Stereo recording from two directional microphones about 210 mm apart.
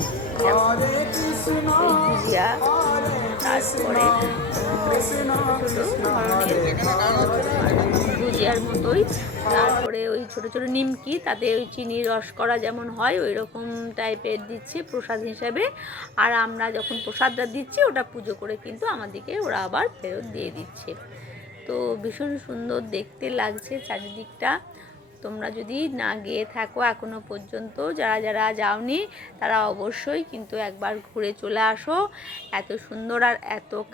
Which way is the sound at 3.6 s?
30° left (ahead or behind).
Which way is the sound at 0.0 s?
25° left (ahead or behind).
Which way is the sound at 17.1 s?
10° right (ahead or behind).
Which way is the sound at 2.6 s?
30° left (ahead or behind).